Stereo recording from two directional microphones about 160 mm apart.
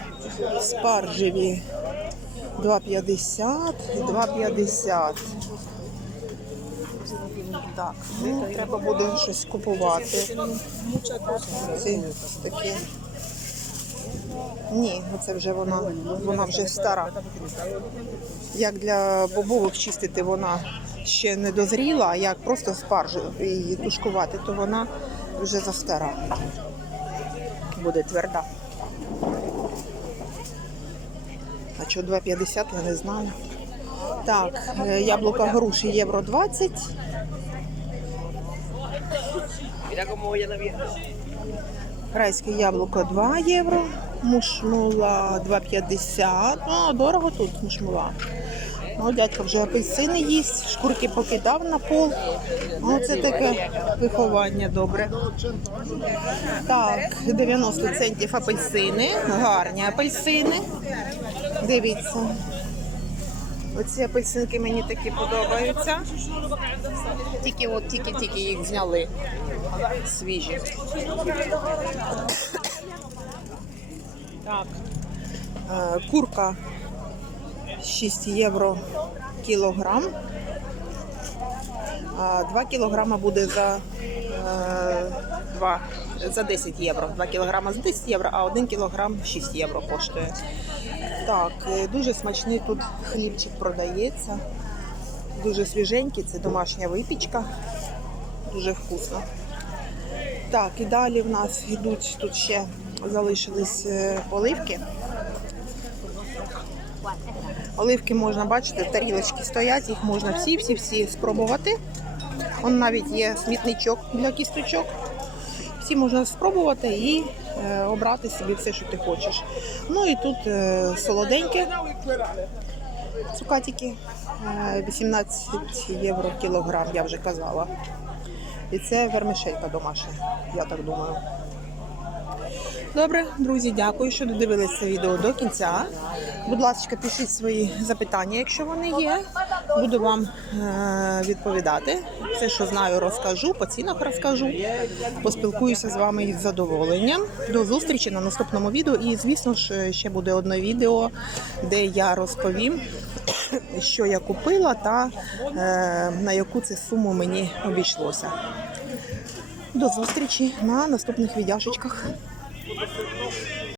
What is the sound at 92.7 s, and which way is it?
Speech, 30° right (ahead or behind).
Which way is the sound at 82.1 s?
40° right (ahead or behind).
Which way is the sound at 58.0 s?
25° right (ahead or behind).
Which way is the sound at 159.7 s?
30° right (ahead or behind).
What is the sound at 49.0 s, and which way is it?
Speech, 30° right (ahead or behind).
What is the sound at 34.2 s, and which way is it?
Speech, 40° right (ahead or behind).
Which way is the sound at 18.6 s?
25° right (ahead or behind).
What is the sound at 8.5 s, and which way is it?
A man's voice, 30° right (ahead or behind).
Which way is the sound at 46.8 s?
40° right (ahead or behind).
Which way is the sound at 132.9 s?
30° right (ahead or behind).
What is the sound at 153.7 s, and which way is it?
Speech, 25° right (ahead or behind).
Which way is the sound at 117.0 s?
40° right (ahead or behind).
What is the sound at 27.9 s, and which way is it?
Speech, 25° right (ahead or behind).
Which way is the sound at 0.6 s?
40° right (ahead or behind).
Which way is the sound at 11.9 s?
35° right (ahead or behind).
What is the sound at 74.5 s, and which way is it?
Speech, 40° right (ahead or behind).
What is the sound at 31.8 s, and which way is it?
Speech, 30° right (ahead or behind).